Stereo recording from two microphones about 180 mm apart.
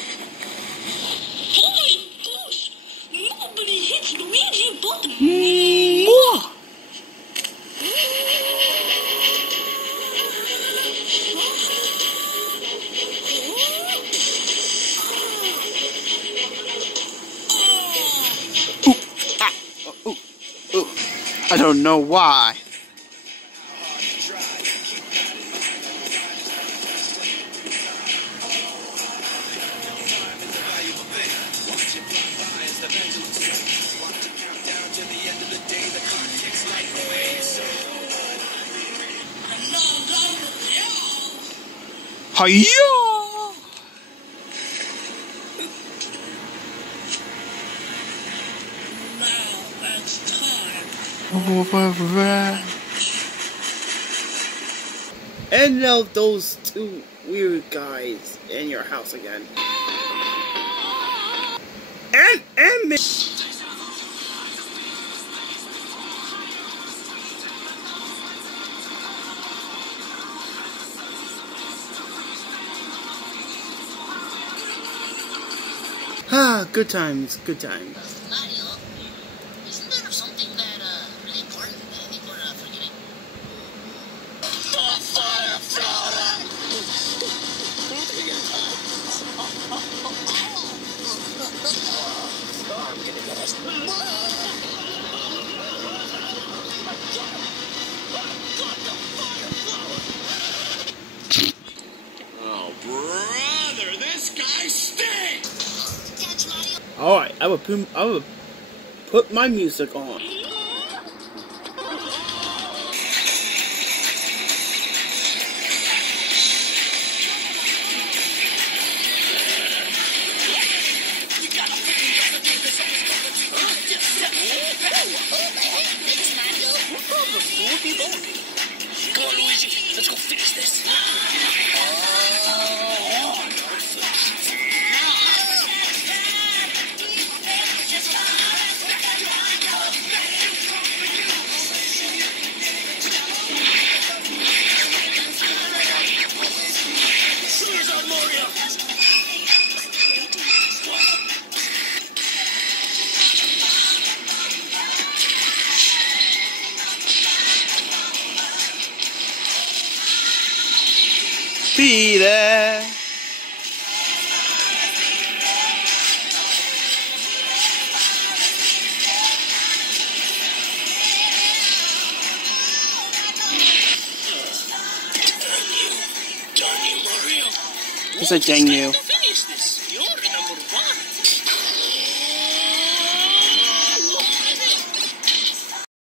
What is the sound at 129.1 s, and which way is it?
Music, 60° right (ahead or behind).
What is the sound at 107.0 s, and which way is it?
Speech, 30° right (ahead or behind).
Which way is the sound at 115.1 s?
65° right (ahead or behind).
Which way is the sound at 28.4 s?
55° right (ahead or behind).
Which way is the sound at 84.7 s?
30° right (ahead or behind).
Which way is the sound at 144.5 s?
65° right (ahead or behind).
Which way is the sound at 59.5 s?
25° right (ahead or behind).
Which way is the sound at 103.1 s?
30° right (ahead or behind).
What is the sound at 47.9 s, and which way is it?
Vehicle, 55° right (ahead or behind).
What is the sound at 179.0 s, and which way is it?
Music, 50° right (ahead or behind).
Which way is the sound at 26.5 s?
55° right (ahead or behind).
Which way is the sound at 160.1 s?
55° right (ahead or behind).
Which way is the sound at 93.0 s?
30° right (ahead or behind).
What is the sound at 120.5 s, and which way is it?
Music, 70° right (ahead or behind).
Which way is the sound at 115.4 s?
50° right (ahead or behind).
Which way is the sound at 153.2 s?
55° right (ahead or behind).